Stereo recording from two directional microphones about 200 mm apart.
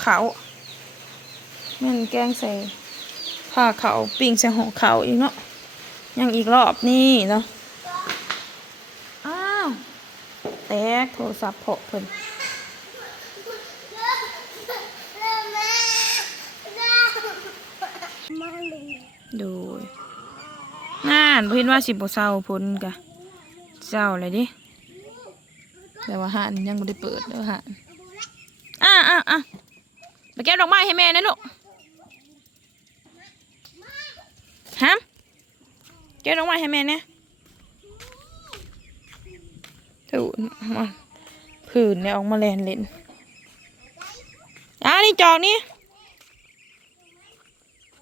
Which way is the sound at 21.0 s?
Centre (ahead or behind).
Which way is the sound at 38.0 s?
Centre (ahead or behind).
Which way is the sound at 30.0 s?
5° right (ahead or behind).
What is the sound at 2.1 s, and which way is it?
Speech, 30° left (ahead or behind).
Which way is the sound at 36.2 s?
Centre (ahead or behind).